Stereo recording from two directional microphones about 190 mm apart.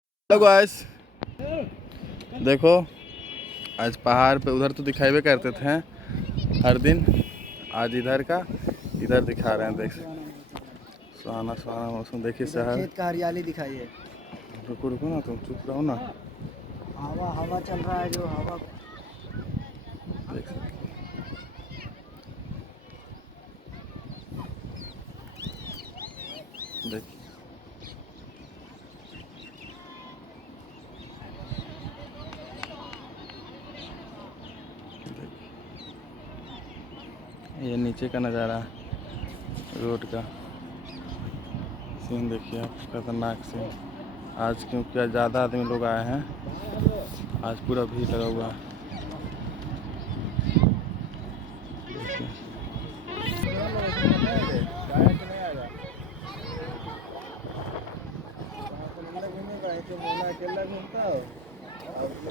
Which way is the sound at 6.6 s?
25° right (ahead or behind).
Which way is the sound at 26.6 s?
50° right (ahead or behind).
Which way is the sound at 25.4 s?
70° right (ahead or behind).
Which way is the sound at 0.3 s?
20° right (ahead or behind).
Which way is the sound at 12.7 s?
20° right (ahead or behind).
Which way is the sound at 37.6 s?
Centre (ahead or behind).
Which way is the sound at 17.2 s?
35° left (ahead or behind).